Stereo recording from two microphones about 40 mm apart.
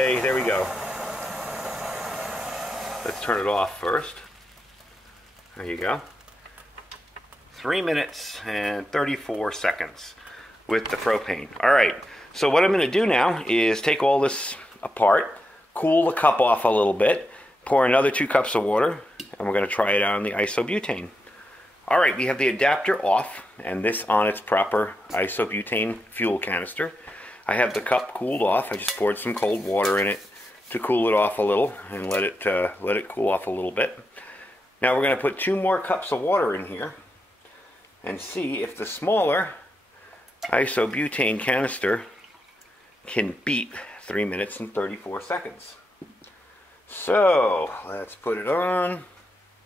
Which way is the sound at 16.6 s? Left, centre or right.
Left.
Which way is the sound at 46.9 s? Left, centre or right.
Left.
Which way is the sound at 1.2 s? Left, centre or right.
Centre.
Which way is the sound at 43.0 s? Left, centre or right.
Left.